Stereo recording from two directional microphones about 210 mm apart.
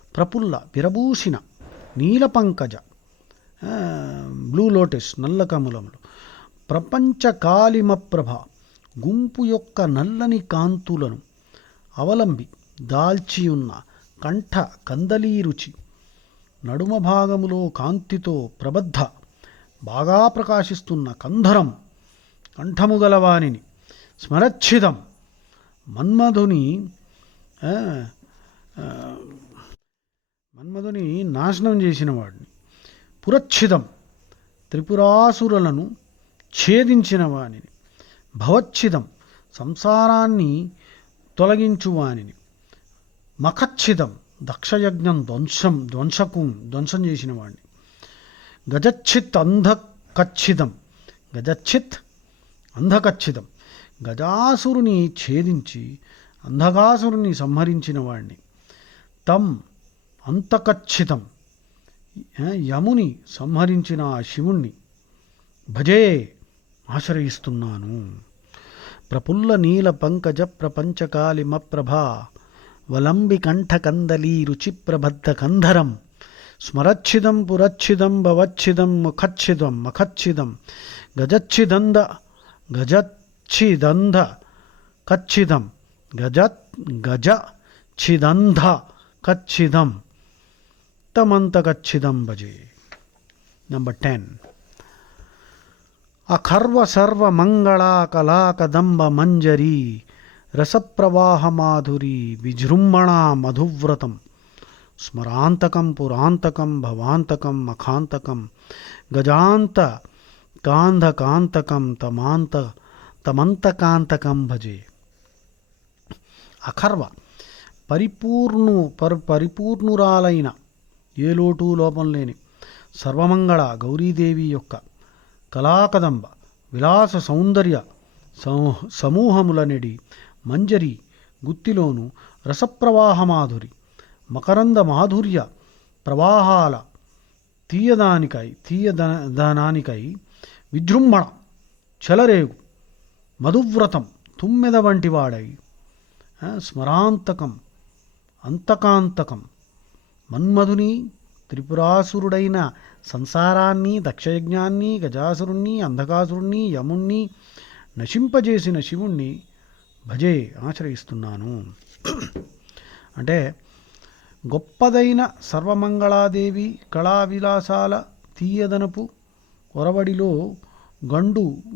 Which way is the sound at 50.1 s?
45° left (ahead or behind).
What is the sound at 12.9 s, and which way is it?
Speech, 45° left (ahead or behind).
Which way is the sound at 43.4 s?
50° left (ahead or behind).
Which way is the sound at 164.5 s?
45° left (ahead or behind).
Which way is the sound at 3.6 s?
40° left (ahead or behind).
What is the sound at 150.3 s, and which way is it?
Speech, 45° left (ahead or behind).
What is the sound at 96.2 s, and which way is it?
A man's voice, 45° left (ahead or behind).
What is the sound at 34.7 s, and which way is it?
Speech, 50° left (ahead or behind).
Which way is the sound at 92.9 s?
50° left (ahead or behind).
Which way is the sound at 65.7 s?
50° left (ahead or behind).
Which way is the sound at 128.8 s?
45° left (ahead or behind).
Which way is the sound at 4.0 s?
50° left (ahead or behind).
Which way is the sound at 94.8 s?
45° left (ahead or behind).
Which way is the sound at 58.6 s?
50° left (ahead or behind).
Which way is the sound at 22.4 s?
45° left (ahead or behind).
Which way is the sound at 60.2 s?
50° left (ahead or behind).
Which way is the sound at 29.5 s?
15° left (ahead or behind).